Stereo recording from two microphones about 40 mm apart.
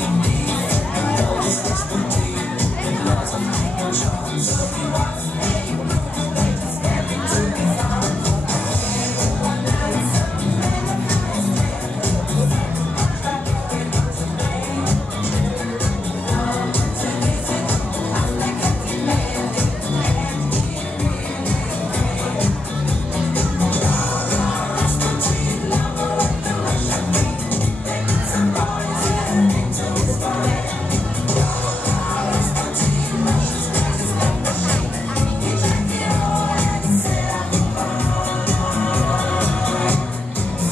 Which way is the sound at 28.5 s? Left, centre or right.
Left.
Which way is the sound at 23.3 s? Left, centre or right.
Left.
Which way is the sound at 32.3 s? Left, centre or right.
Left.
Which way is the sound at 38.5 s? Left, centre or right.
Left.